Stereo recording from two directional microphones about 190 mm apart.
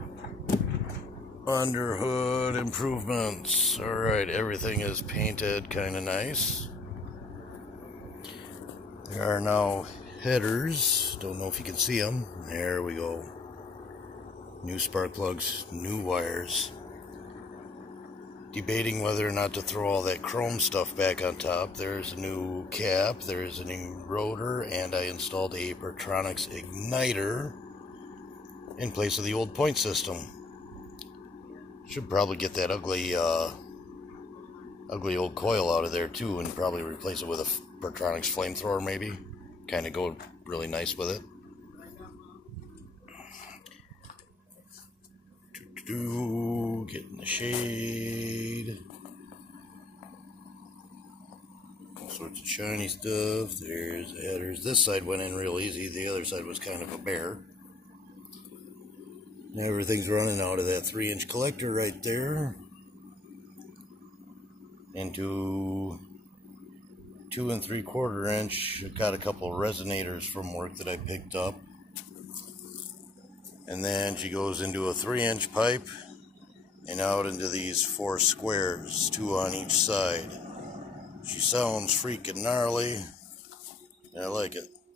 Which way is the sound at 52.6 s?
Centre (ahead or behind).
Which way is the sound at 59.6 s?
15° right (ahead or behind).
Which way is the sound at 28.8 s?
Centre (ahead or behind).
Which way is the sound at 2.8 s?
Centre (ahead or behind).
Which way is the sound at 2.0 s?
30° left (ahead or behind).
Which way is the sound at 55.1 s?
25° right (ahead or behind).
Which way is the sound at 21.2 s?
5° left (ahead or behind).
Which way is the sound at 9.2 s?
5° right (ahead or behind).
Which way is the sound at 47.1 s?
10° right (ahead or behind).